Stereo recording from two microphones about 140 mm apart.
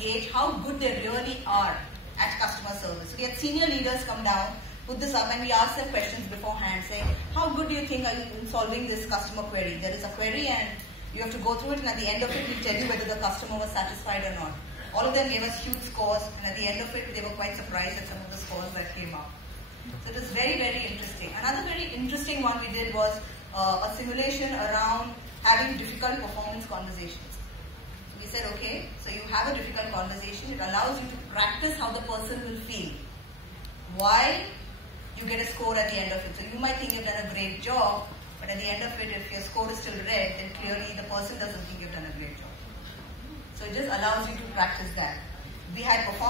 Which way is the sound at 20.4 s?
45° left (ahead or behind).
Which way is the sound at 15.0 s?
45° left (ahead or behind).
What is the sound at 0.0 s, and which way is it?
A woman's voice, 45° left (ahead or behind).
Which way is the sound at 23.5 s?
45° left (ahead or behind).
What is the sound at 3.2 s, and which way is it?
A woman's voice, 45° left (ahead or behind).